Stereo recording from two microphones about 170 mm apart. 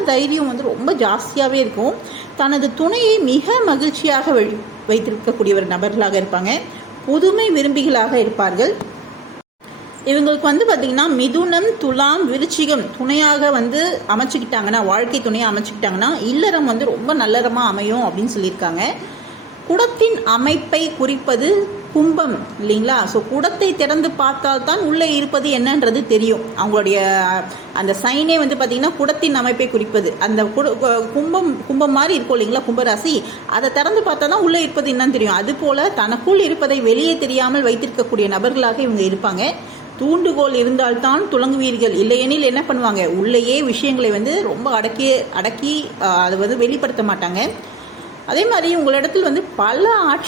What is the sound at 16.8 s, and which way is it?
A woman's voice, 25° right (ahead or behind).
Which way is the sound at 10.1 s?
30° right (ahead or behind).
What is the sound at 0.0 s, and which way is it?
A woman's voice, 25° right (ahead or behind).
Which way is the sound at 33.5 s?
35° right (ahead or behind).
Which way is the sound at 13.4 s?
35° right (ahead or behind).